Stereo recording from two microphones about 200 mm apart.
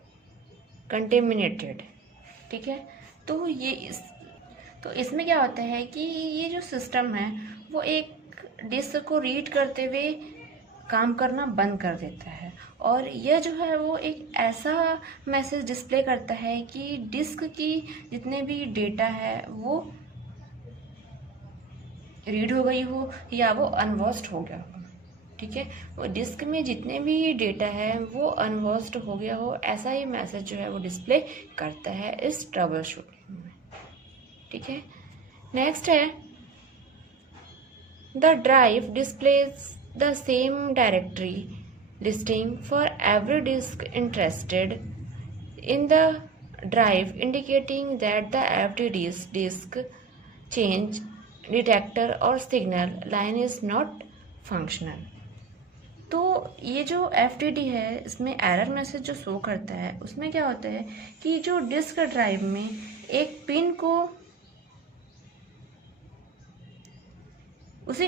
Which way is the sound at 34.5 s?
45° right (ahead or behind).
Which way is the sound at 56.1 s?
50° right (ahead or behind).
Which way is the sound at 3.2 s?
45° right (ahead or behind).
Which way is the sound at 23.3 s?
45° right (ahead or behind).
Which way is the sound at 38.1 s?
40° right (ahead or behind).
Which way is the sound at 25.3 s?
45° right (ahead or behind).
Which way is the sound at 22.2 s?
50° right (ahead or behind).